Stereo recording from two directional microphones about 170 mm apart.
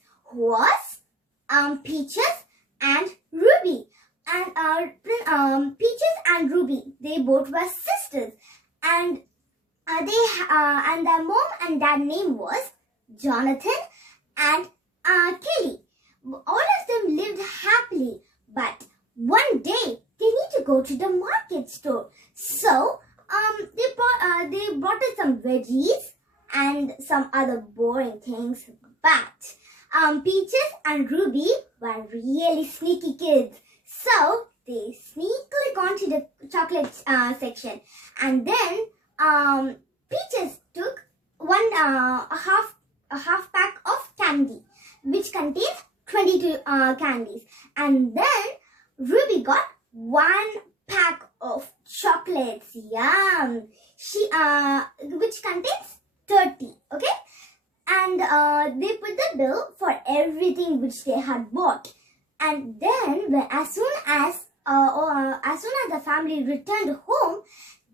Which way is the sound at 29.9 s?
15° right (ahead or behind).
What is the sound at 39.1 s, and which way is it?
Speech, 15° right (ahead or behind).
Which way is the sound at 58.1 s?
20° right (ahead or behind).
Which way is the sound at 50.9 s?
15° right (ahead or behind).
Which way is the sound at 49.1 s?
15° right (ahead or behind).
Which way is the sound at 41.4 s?
15° right (ahead or behind).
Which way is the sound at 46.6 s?
15° right (ahead or behind).